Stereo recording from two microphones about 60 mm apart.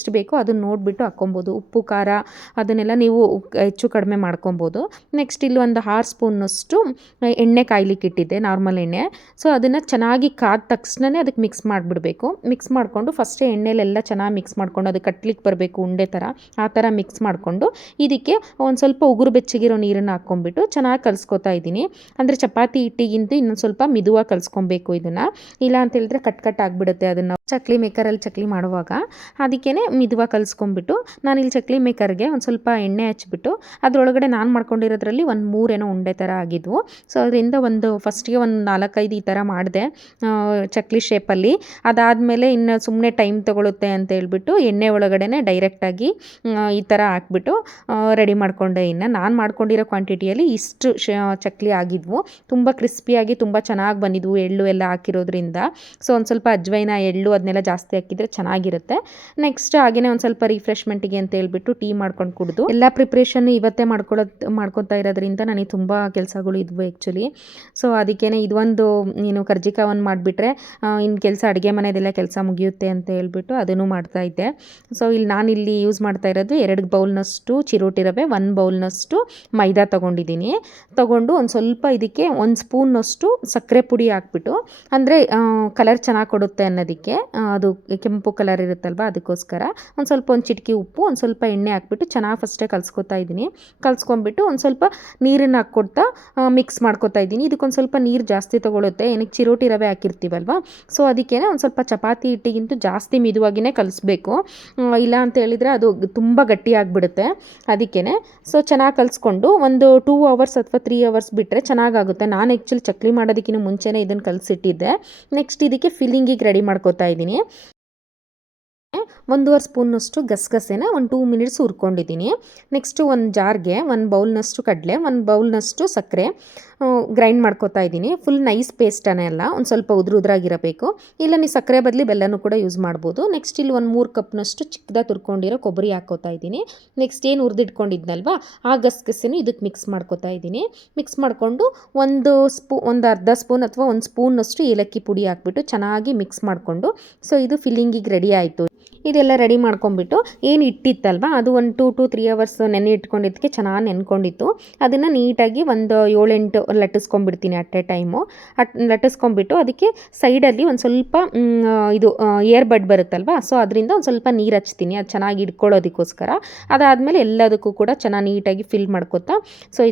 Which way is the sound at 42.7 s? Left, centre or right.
Centre.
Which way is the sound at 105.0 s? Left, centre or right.
Right.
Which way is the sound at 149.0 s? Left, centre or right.
Right.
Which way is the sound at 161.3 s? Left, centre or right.
Centre.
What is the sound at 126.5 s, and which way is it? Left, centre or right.
Speech, right.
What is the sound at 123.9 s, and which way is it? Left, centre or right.
A woman's voice, right.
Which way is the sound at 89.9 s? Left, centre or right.
Right.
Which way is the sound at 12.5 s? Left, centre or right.
Right.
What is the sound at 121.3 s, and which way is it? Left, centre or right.
A woman's voice, right.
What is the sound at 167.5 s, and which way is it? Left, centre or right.
A woman's voice, centre.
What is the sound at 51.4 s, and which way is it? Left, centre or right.
A woman's voice, right.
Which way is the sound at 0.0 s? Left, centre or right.
Right.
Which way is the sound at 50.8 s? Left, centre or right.
Centre.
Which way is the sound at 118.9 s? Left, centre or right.
Right.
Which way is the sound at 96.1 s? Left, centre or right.
Right.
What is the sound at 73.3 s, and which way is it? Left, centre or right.
Speech, centre.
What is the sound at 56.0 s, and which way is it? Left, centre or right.
Speech, centre.